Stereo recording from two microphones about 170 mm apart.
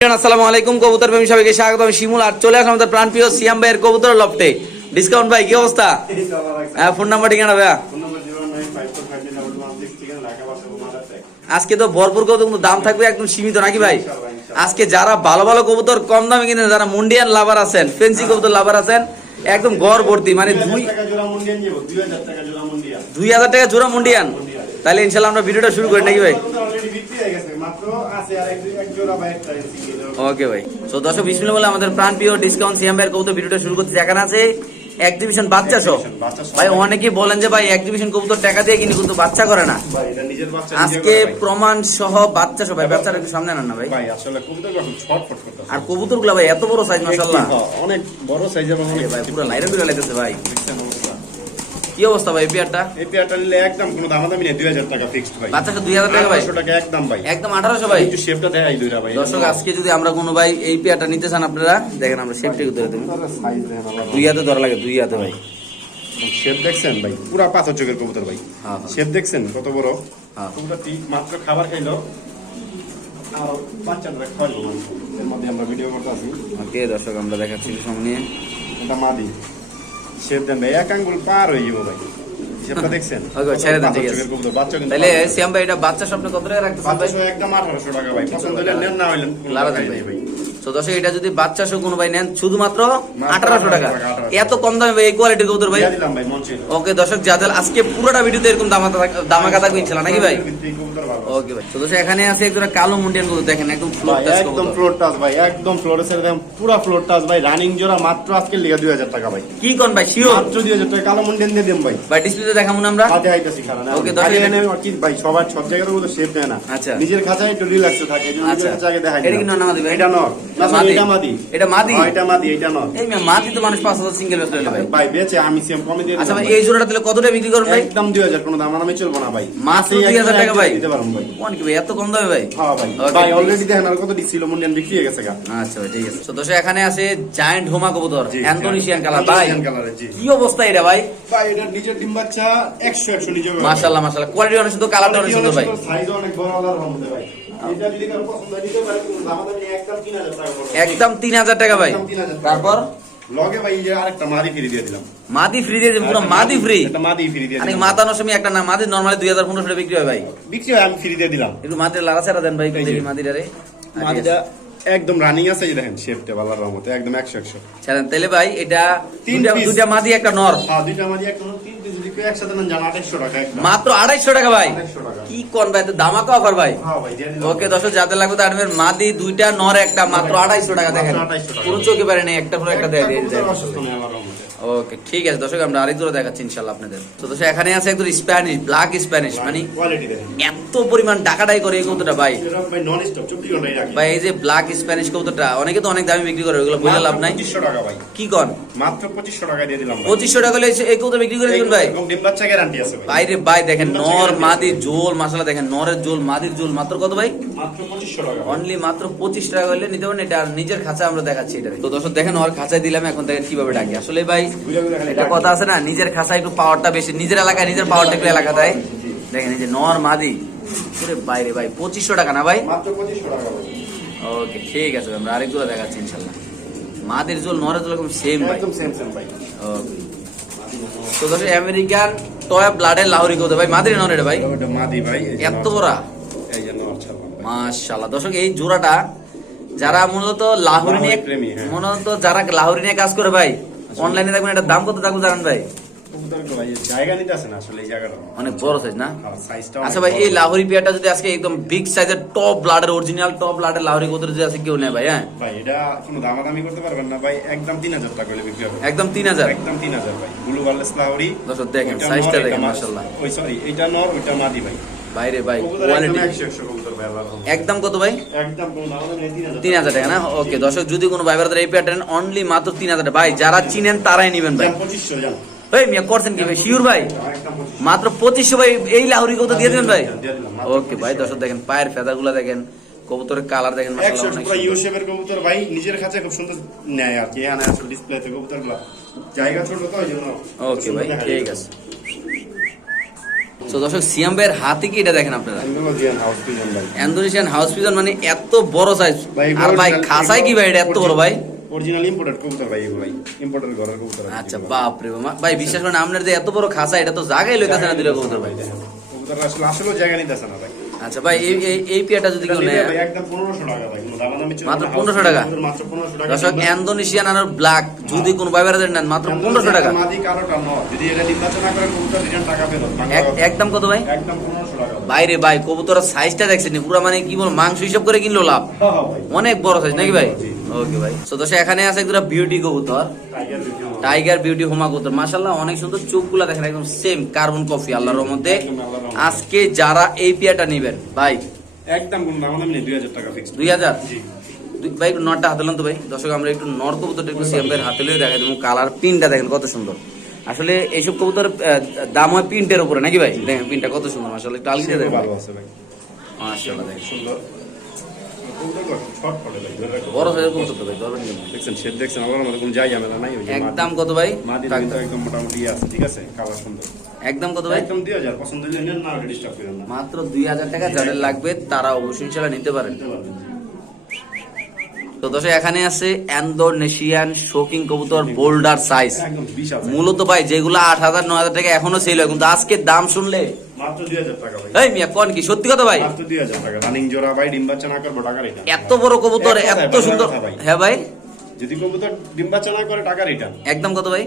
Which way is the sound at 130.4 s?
Centre (ahead or behind).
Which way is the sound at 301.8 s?
45° left (ahead or behind).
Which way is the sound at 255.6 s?
65° left (ahead or behind).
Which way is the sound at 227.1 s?
Centre (ahead or behind).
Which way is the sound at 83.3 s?
Centre (ahead or behind).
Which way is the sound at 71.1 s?
90° left.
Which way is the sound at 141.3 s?
40° left (ahead or behind).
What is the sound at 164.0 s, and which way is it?
Speech, 70° left (ahead or behind).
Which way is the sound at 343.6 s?
Centre (ahead or behind).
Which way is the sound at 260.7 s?
90° left.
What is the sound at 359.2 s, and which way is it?
Speech, 70° left (ahead or behind).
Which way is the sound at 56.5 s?
90° left.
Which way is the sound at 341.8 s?
80° left.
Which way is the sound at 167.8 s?
Centre (ahead or behind).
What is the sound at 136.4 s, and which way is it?
A man's voice, centre (ahead or behind).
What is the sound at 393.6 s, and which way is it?
A man's voice, centre (ahead or behind).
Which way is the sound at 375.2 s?
Centre (ahead or behind).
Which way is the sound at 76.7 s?
10° left (ahead or behind).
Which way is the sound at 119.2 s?
10° left (ahead or behind).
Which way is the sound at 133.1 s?
30° right (ahead or behind).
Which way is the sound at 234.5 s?
65° left (ahead or behind).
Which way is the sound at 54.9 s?
55° left (ahead or behind).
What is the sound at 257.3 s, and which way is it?
A man's voice, 80° left.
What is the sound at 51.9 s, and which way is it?
Speech, 10° left (ahead or behind).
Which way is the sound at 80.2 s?
90° left.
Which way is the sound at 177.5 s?
10° left (ahead or behind).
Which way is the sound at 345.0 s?
Centre (ahead or behind).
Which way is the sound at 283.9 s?
40° left (ahead or behind).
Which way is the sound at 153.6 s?
70° left (ahead or behind).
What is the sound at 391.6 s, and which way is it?
A man's voice, 90° left.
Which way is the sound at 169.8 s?
10° right (ahead or behind).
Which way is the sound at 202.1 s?
90° left.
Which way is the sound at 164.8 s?
90° left.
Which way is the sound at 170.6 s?
60° left (ahead or behind).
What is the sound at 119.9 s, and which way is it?
A man's voice, 10° right (ahead or behind).